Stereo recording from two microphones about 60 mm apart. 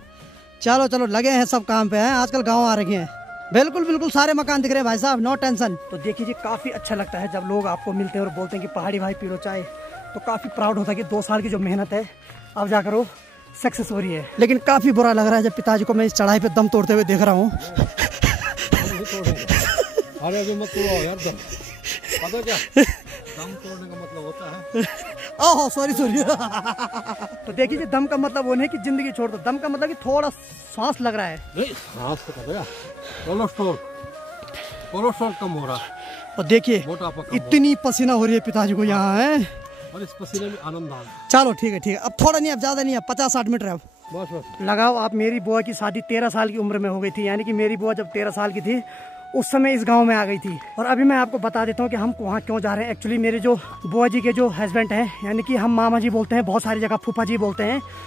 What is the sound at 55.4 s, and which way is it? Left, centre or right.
Speech, left.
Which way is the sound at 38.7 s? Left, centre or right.
Centre.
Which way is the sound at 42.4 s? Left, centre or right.
Centre.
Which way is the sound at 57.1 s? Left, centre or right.
Left.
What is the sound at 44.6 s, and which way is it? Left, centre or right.
A man's voice, left.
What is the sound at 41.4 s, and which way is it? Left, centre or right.
Speech, right.